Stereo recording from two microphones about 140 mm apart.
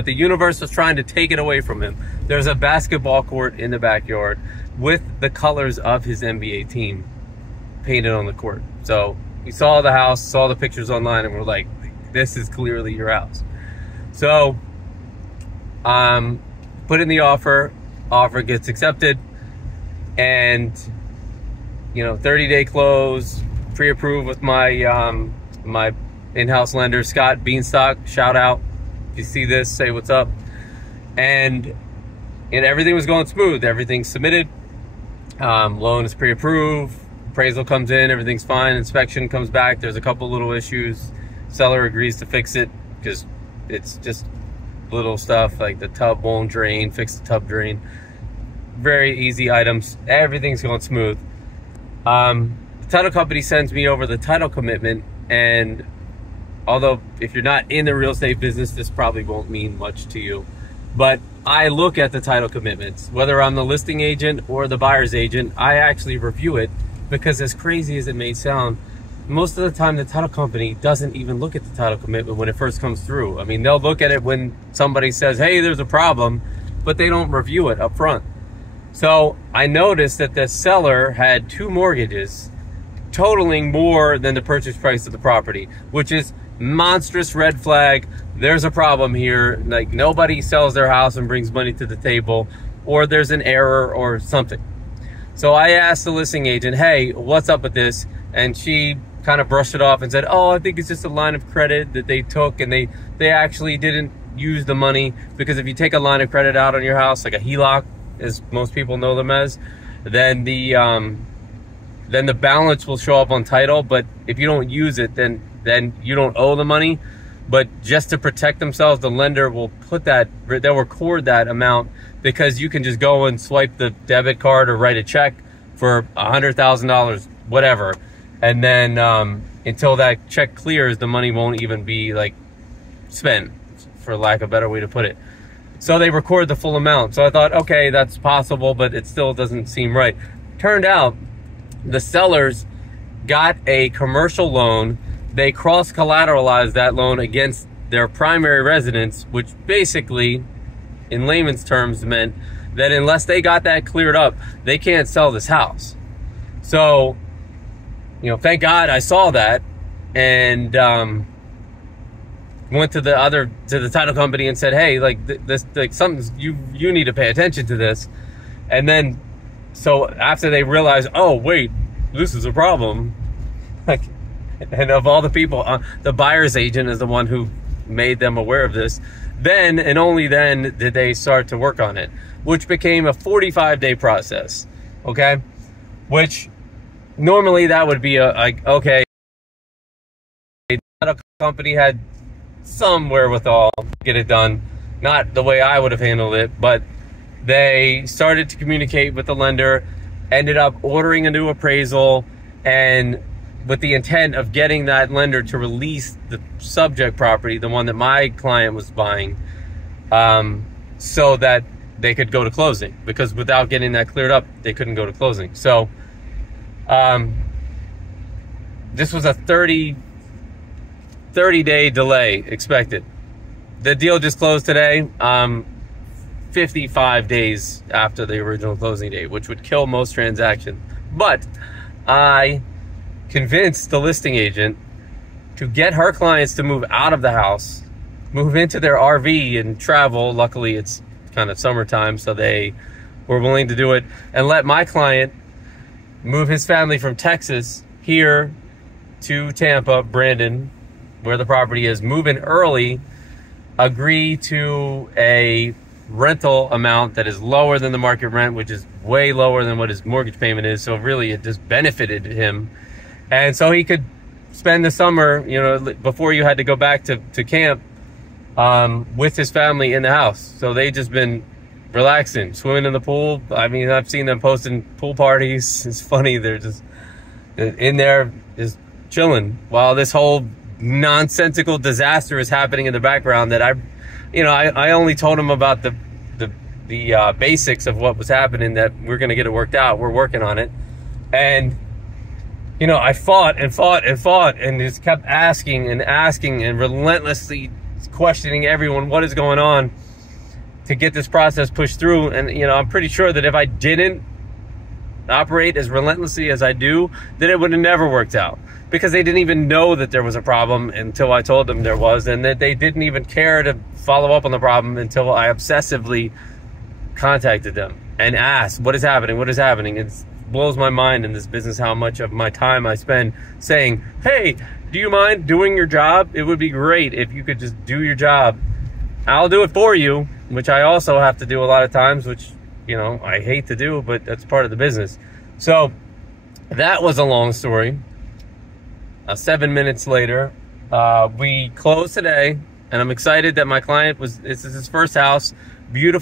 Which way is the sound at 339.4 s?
5° left (ahead or behind).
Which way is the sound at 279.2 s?
5° left (ahead or behind).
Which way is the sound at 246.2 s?
15° left (ahead or behind).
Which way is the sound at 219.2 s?
5° left (ahead or behind).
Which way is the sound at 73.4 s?
20° right (ahead or behind).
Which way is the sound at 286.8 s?
40° right (ahead or behind).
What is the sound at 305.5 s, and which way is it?
Speech, 10° left (ahead or behind).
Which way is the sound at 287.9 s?
Centre (ahead or behind).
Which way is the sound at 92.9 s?
Centre (ahead or behind).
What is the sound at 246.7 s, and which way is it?
Speech, 5° left (ahead or behind).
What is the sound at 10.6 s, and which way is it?
Speech, 5° right (ahead or behind).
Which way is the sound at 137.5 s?
Centre (ahead or behind).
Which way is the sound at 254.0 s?
15° left (ahead or behind).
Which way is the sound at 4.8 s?
10° right (ahead or behind).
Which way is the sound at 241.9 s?
5° left (ahead or behind).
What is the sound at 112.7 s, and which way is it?
Speech, centre (ahead or behind).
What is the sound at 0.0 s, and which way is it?
Speech, 10° right (ahead or behind).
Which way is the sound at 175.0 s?
5° right (ahead or behind).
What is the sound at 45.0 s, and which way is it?
Speech, 5° right (ahead or behind).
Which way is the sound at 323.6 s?
15° left (ahead or behind).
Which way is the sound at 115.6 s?
5° right (ahead or behind).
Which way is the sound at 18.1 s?
20° right (ahead or behind).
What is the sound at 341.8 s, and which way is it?
Speech, 5° left (ahead or behind).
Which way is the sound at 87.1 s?
Centre (ahead or behind).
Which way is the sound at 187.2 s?
10° right (ahead or behind).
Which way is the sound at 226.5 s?
10° left (ahead or behind).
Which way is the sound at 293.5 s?
10° left (ahead or behind).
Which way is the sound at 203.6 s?
10° left (ahead or behind).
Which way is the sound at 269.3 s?
5° left (ahead or behind).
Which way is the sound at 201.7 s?
Centre (ahead or behind).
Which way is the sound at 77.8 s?
5° right (ahead or behind).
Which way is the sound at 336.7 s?
5° left (ahead or behind).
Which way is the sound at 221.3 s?
5° left (ahead or behind).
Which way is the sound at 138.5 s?
Centre (ahead or behind).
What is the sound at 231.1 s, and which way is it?
Speech, 10° left (ahead or behind).